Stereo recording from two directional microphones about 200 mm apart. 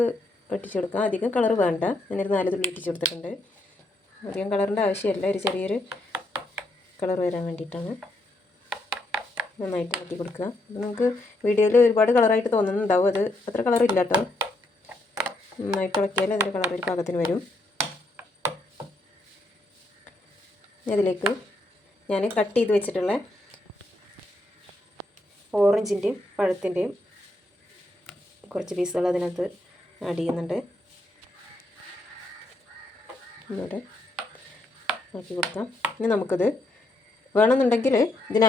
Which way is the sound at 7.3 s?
35° left (ahead or behind).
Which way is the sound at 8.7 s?
Centre (ahead or behind).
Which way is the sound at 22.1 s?
5° left (ahead or behind).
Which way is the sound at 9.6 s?
10° left (ahead or behind).